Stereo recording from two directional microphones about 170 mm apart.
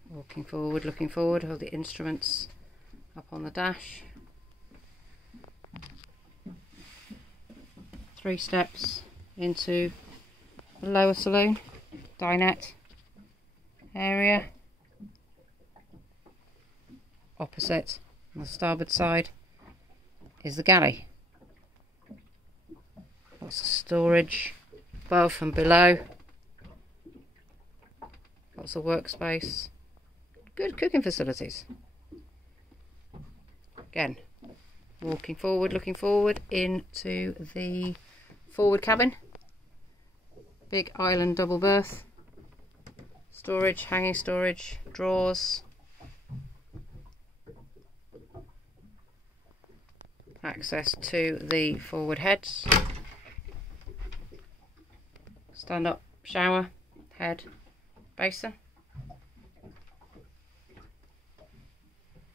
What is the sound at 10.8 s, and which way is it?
Speech, 10° left (ahead or behind).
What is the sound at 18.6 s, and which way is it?
Speech, 10° right (ahead or behind).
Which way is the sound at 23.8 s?
5° right (ahead or behind).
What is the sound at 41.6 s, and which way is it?
Speech, 15° left (ahead or behind).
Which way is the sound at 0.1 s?
Centre (ahead or behind).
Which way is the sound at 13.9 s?
15° left (ahead or behind).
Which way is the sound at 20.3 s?
20° right (ahead or behind).